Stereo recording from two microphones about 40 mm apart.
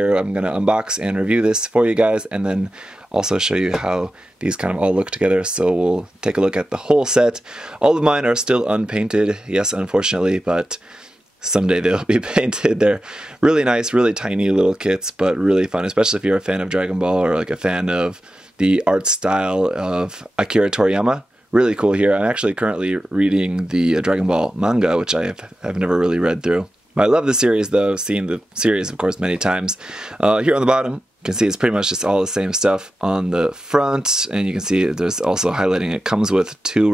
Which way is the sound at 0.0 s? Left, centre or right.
Right.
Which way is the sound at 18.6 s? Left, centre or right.
Right.